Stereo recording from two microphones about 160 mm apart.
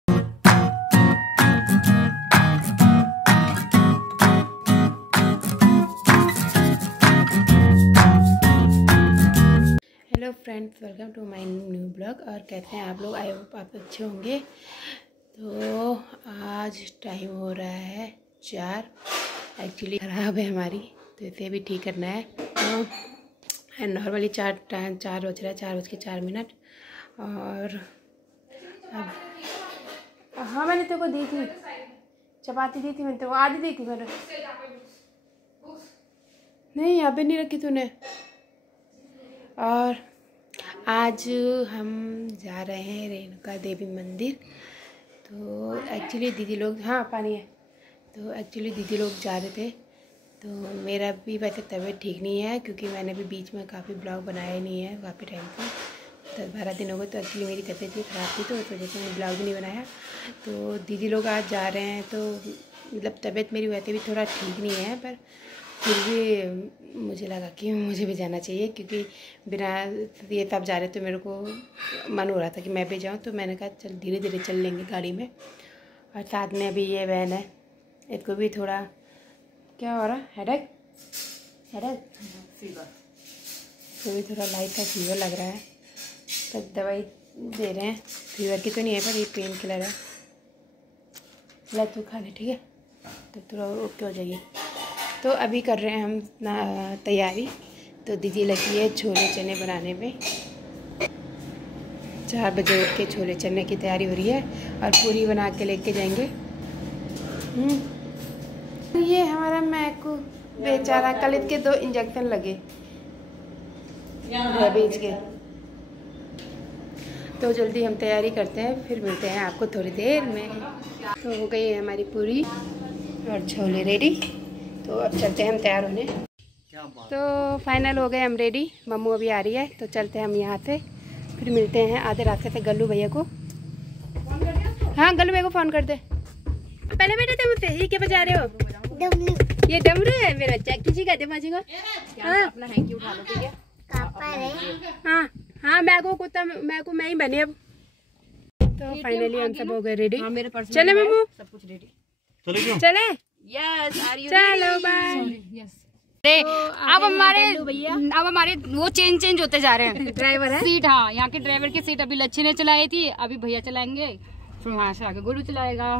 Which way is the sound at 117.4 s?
5° right (ahead or behind).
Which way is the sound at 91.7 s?
Centre (ahead or behind).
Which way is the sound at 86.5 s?
Centre (ahead or behind).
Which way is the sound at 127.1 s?
5° right (ahead or behind).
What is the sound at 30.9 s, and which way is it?
A woman's voice, 15° right (ahead or behind).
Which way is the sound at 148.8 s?
10° left (ahead or behind).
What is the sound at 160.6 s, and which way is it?
A woman's voice, 30° right (ahead or behind).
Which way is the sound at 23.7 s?
5° left (ahead or behind).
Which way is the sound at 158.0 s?
10° right (ahead or behind).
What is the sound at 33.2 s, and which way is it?
A woman's voice, 10° right (ahead or behind).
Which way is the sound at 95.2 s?
Centre (ahead or behind).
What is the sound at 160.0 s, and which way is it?
Speech, 20° left (ahead or behind).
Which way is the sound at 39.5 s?
5° right (ahead or behind).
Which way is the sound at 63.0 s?
Centre (ahead or behind).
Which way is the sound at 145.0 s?
Centre (ahead or behind).